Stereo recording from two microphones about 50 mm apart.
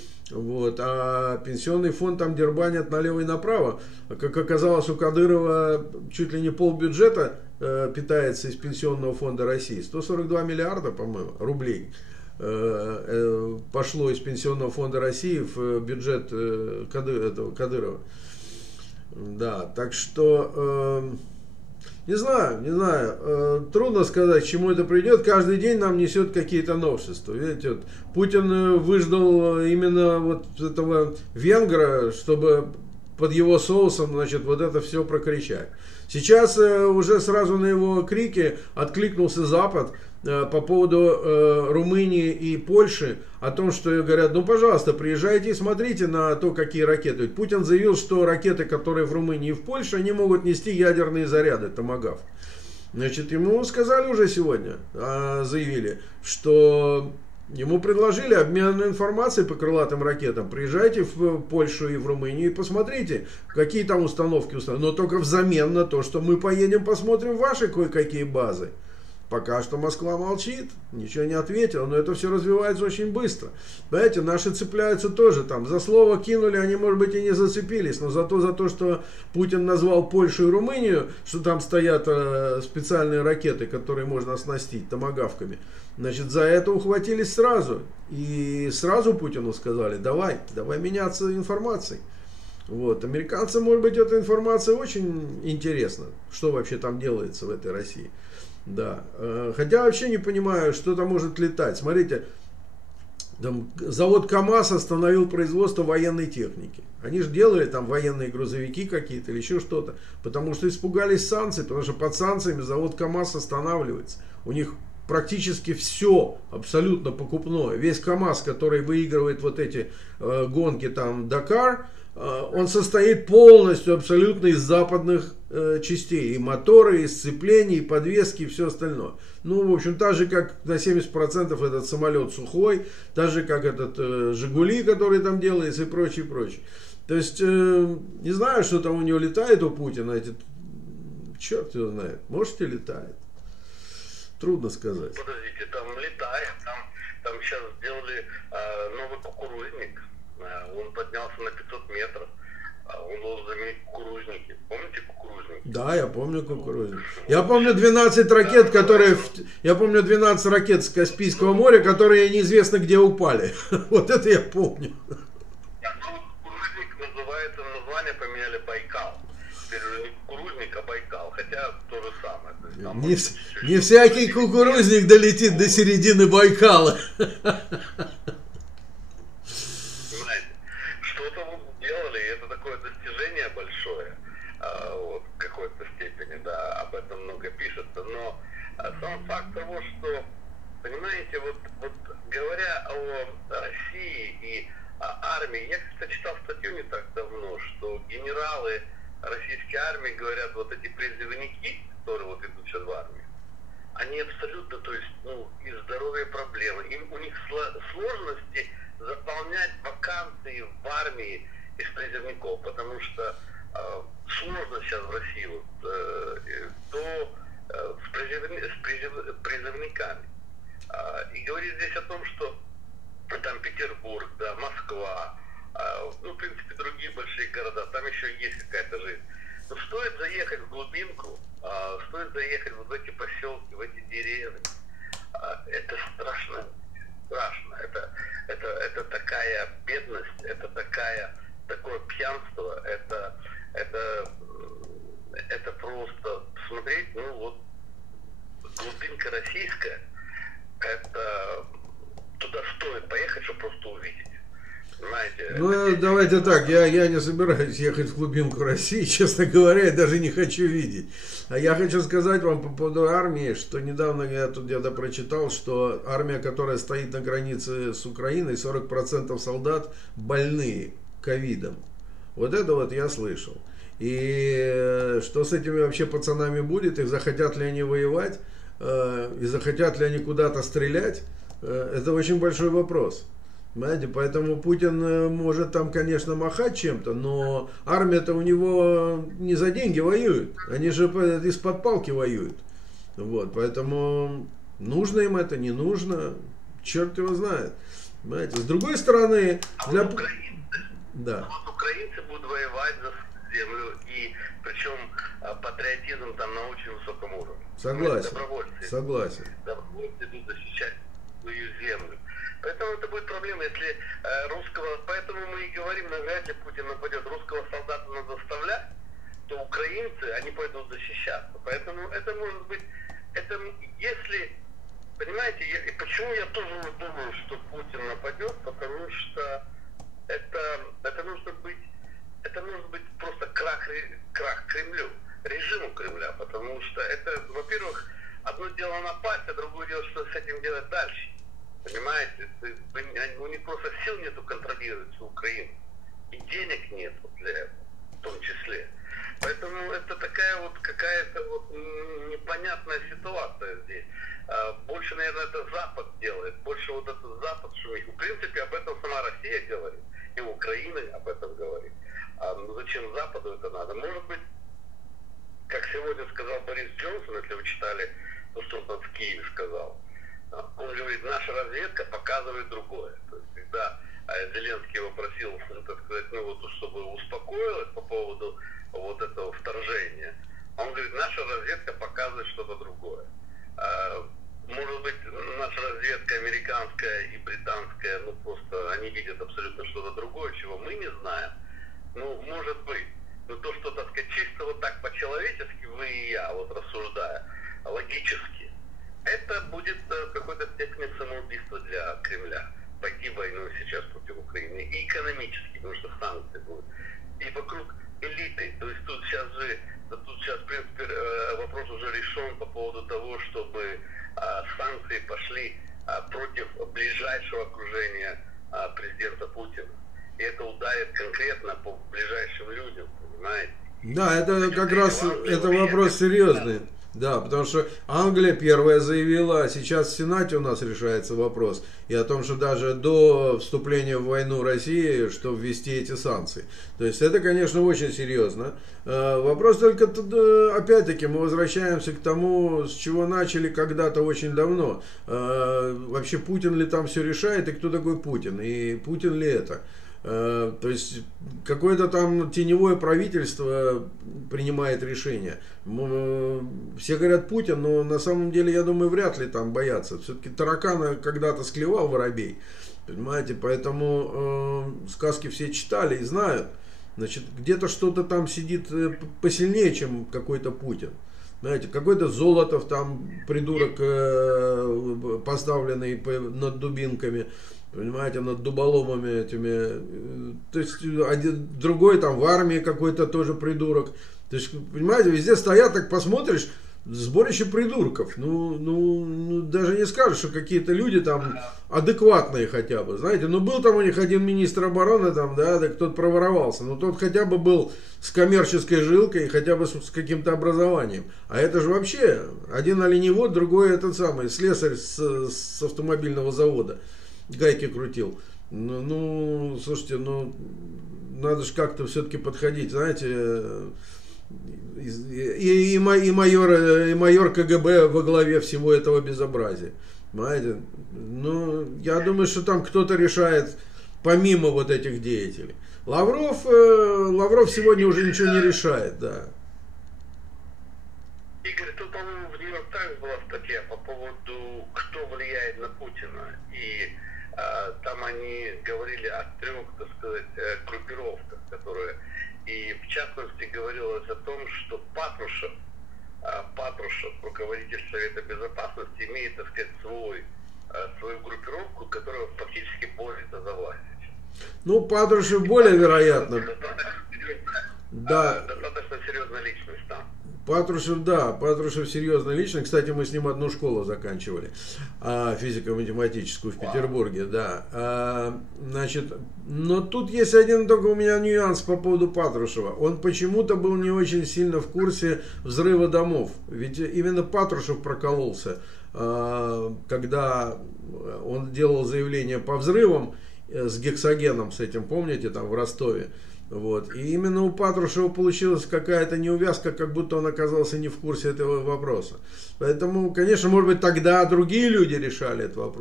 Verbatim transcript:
Вот, а пенсионный фонд там дербанят налево и направо. Как оказалось, у Кадырова чуть ли не полбюджета э, питается из Пенсионного фонда России. сто сорок два миллиарда, по-моему, рублей э, э, пошло из Пенсионного фонда России в бюджет э, Кады, этого, Кадырова. Да, так что... Э, Не знаю, не знаю, э, трудно сказать, к чему это придет. Каждый день нам несет какие-то новшества. Видите, вот Путин выждал именно вот этого венгра, чтобы под его соусом, значит, вот это все прокричать. Сейчас э, уже сразу на его крики откликнулся Запад э, по поводу э, Румынии и Польши, о том, что говорят, ну, пожалуйста, приезжайте и смотрите на то, какие ракеты. Ведь Путин заявил, что ракеты, которые в Румынии и в Польше, они могут нести ядерные заряды, томагавк. Значит, ему сказали уже сегодня, э, заявили, что ему предложили обмен информацией по крылатым ракетам. Приезжайте в Польшу и в Румынию и посмотрите, какие там установки установлены. Но только взамен на то, что мы поедем посмотрим ваши кое-какие базы. Пока что Москва молчит, ничего не ответила, но это все развивается очень быстро. Знаете, наши цепляются тоже там. За слово кинули, они, может быть, и не зацепились, но зато за то, что Путин назвал Польшу и Румынию, что там стоят э, специальные ракеты, которые можно оснастить томагавками, значит, за это ухватились сразу. И сразу Путину сказали, давай, давай меняться информацией. Вот. Американцам, может быть, эта информация очень интересна, что вообще там делается в этой России. Да, хотя вообще не понимаю, что там может летать. Смотрите, там завод КАМАЗ остановил производство военной техники. Они же делали там военные грузовики какие-то или еще что-то, потому что испугались санкций, потому что под санкциями завод КАМАЗ останавливается. У них практически все абсолютно покупное. Весь КАМАЗ, который выигрывает вот эти э, гонки там Дакар, э, он состоит полностью абсолютно из западных э, частей. И моторы, и сцепления, и подвески, и все остальное. Ну, в общем, так же, как на семьдесят процентов этот самолет сухой, так же, как этот э, Жигули, который там делается, и прочее, прочее. То есть, э, не знаю, что там у него летает, у Путина. Эти, черт его знает, может и летает. Трудно сказать. Подождите, там летает, там, там сейчас сделали э, новый кукурузник, э, он поднялся на пятьсот метров, э, он должен заменить кукурузники. Помните кукурузник? Да, я помню кукурузник. Я помню двенадцать ракет, да, которые, в, я помню двенадцать ракет с Каспийского моря, которые неизвестно где упали. Вот это я помню. Кукурузник называется, название поменяли Байкал. Кукурузник, а Байкал, хотя то же самое. То есть, там не, может, не всякий кукурузник долетит до середины Байкала. Знаете, что-то вот делали, и это такое достижение большое, вот, в какой-то степени, да, об этом много пишется, но сам факт того, что, понимаете, вот, вот говоря о России и о армии, я как-то читал статью не так давно, что генералы российской армии говорят, вот эти призывники, которые вот идут сейчас в армию, они абсолютно, то есть, ну, и здоровые проблемы, им, у них сложности заполнять вакансии в армии из призывников, потому что э, сложно сейчас в России вот, э, то э, с, призывни, с призыв, призывниками. Э, и говорит здесь о том, что там Петербург, да, Москва, ну, в принципе, другие большие города, там еще есть какая-то жизнь. Но стоит заехать в глубинку, стоит заехать вот в эти поселки, в эти деревни, это страшно, страшно. Это, это, это такая бедность, это такая, такое пьянство, это, это, это просто смотреть, ну, вот, глубинка российская, это туда стоит поехать, чтобы просто увидеть. Знаете, ну, давайте так, я, я не собираюсь ехать в глубинку России, честно говоря, я даже не хочу видеть. А я хочу сказать вам по поводу армии, что недавно я тут где-то прочитал, что армия, которая стоит на границе с Украиной, сорок процентов солдат больные ковидом. Вот это вот я слышал. И что с этими вообще пацанами будет, их захотят ли они воевать, и захотят ли они куда-то стрелять, это очень большой вопрос. Понимаете, поэтому Путин может там, конечно, махать чем-то, но армия-то у него не за деньги воюет. Они же из-под палки воюют. Вот, поэтому нужно им это, не нужно, черт его знает. Понимаете, с другой стороны... Для... А вот украинцы, да. вот украинцы будут воевать за землю, и причем патриотизм там на очень высоком уровне. Согласен. Добровольцы. Согласен. Добровольцы будут защищать землю. Поэтому это будет проблема, если э, русского, поэтому мы и говорим, навряд ли Путин нападет, русского солдата надо заставлять, то украинцы, они пойдут защищаться. Поэтому это может быть, это если, понимаете, я, и почему я тоже думаю, что Путин нападет, потому что это, это нужно быть, это может быть просто крах, крах Кремлю, режиму Кремля, потому что это, во-первых, одно дело напасть, а другое дело, что с этим делать дальше. Понимаете, у них просто сил нету контролировать всю Украину. И денег нету для этого, в том числе. Поэтому это такая вот какая-то вот непонятная ситуация здесь. Больше, наверное, это Запад делает. Больше вот этот Запад шумит. В принципе, об этом сама Россия говорит. И Украина об этом говорит. А ну, зачем Западу это надо? Может быть, как сегодня сказал Борис Джонсон, если вы читали то, что он в Киеве сказал, он говорит, наша разведка показывает другое. То есть, когда Зеленский его просил, так сказать, ну вот, чтобы успокоилась по поводу вот этого вторжения, он говорит, наша разведка показывает что-то другое. Может быть, наша разведка американская и британская, ну просто они видят абсолютно что-то другое, чего мы не знаем. Ну, может быть. Но то, что, так сказать, чисто вот так по-человечески, вы и я, вот рассуждая, логически, это будет в какой-то степени самоубийство для Кремля. Пойти войну сейчас против Украины. И экономически, потому что санкции будут. И вокруг элиты. То есть тут сейчас же, тут сейчас, в принципе, вопрос уже решен по поводу того, чтобы санкции пошли против ближайшего окружения президента Путина. И это ударит конкретно по ближайшим людям, понимаете? Да, это как раз это вопрос серьезный. Да, потому что Англия первая заявила, а сейчас в Сенате у нас решается вопрос, и о том, что даже до вступления в войну России, что ввести эти санкции. То есть это, конечно, очень серьезно. Вопрос только, опять-таки, мы возвращаемся к тому, с чего начали когда-то очень давно. Вообще, Путин ли там все решает, и кто такой Путин, и Путин ли это? То есть какое-то там теневое правительство принимает решение. Все говорят Путин, но на самом деле, я думаю, вряд ли там боятся. Все-таки таракана когда-то склевал воробей. Понимаете, поэтому э, сказки все читали и знают. Значит, где-то что-то там сидит посильнее, чем какой-то Путин. Знаете, какой-то Золотов там придурок, э, поставленный над дубинками. Понимаете, над дуболомами этими. То есть один, другой там в армии какой-то тоже придурок. То есть, понимаете, везде стоят, так посмотришь, сборище придурков. Ну, ну, ну даже не скажешь, что какие-то люди там адекватные хотя бы. Знаете, ну был там у них один министр обороны, там, да, да кто-то проворовался. Но тот хотя бы был с коммерческой жилкой, хотя бы с, с каким-то образованием. А это же вообще один оленевод, другой этот самый слесарь с, с автомобильного завода. Гайки крутил. Ну, ну, слушайте, ну, надо же как-то все-таки подходить, знаете, и, и, и, майор, и майор КГБ во главе всего этого безобразия. Понимаете? Ну, я думаю, что там кто-то решает помимо вот этих деятелей. Лавров, Лавров сегодня уже ничего не решает, да. Игорь, тут, по-моему, в Нью-Йорк Таймс была статья по поводу, кто влияет на Путина. И там они говорили о трех, так сказать, группировках, которые... И в частности говорилось о том, что Патрушев, Патрушев, руководитель Совета Безопасности, имеет, так сказать, свой, свою группировку, которая фактически борется за власть. Ну, Патрушев и более вероятно. Да. Достаточно серьезная личность там. Патрушев, да, Патрушев серьезная личность. Кстати, мы с ним одну школу заканчивали, физико-математическую в Петербурге, да. Значит, но тут есть один только у меня нюанс по поводу Патрушева. Он почему-то был не очень сильно в курсе взрыва домов. Ведь именно Патрушев прокололся, когда он делал заявление по взрывам с гексогеном, с этим, помните, там в Ростове. Вот. И именно у Патрушева получилась какая-то неувязка, как будто он оказался не в курсе этого вопроса. Поэтому, конечно, может быть, тогда другие люди решали этот вопрос.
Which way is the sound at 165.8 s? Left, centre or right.
Right.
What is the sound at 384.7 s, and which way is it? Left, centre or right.
Radio, right.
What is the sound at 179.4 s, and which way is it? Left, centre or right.
Snort, centre.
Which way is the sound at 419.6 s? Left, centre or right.
Right.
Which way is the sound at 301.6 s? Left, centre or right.
Right.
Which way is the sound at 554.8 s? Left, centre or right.
Centre.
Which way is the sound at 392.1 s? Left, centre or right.
Right.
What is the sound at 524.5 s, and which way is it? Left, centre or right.
A man's voice, centre.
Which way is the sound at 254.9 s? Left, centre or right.
Centre.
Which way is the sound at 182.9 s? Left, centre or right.
Right.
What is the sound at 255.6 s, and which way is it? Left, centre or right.
A man's voice, centre.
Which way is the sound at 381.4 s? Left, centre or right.
Right.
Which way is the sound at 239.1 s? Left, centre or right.
Right.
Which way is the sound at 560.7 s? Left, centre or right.
Centre.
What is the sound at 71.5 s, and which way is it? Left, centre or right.
A man's voice, centre.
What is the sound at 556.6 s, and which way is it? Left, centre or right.
Fowl, right.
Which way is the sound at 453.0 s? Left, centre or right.
Centre.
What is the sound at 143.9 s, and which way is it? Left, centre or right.
A man's voice, centre.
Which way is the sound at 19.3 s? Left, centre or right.
Centre.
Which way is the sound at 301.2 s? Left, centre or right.
Centre.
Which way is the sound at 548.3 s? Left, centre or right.
Right.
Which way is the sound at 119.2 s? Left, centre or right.
Centre.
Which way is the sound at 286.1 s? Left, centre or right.
Centre.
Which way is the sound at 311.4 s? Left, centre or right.
Centre.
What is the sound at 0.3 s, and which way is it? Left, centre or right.
Speech, centre.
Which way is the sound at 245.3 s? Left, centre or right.
Right.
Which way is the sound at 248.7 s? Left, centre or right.
Centre.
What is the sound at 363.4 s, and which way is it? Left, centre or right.
Radio, centre.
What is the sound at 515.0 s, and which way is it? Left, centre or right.
Speech, centre.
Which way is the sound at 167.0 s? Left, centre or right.
Right.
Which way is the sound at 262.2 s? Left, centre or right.
Centre.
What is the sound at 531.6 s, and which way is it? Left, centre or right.
Speech, right.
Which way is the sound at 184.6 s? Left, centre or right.
Centre.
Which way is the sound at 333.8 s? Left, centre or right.
Right.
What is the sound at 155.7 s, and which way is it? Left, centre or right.
A man's voice, centre.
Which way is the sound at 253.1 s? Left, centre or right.
Right.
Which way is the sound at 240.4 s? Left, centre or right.
Right.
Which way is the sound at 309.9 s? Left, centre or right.
Centre.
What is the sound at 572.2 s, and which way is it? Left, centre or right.
Speech, centre.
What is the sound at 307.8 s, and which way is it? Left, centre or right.
Speech, centre.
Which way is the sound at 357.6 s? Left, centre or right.
Right.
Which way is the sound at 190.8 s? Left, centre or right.
Right.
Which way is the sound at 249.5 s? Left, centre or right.
Right.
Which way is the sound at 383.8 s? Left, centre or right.
Right.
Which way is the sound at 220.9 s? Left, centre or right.
Right.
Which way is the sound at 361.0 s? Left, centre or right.
Centre.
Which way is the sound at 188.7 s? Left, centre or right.
Right.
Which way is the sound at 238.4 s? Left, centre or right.
Centre.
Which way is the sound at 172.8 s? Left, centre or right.
Centre.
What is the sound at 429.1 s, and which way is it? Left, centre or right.
Speech, centre.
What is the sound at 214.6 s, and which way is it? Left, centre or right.
Burping, right.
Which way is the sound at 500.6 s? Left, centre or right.
Centre.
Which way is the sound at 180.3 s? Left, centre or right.
Right.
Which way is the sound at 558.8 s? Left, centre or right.
Right.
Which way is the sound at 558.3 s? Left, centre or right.
Centre.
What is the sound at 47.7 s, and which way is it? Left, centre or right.
A man's voice, centre.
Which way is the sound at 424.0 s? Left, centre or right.
Centre.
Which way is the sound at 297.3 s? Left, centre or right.
Centre.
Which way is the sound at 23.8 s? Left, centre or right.
Centre.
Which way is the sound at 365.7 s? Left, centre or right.
Right.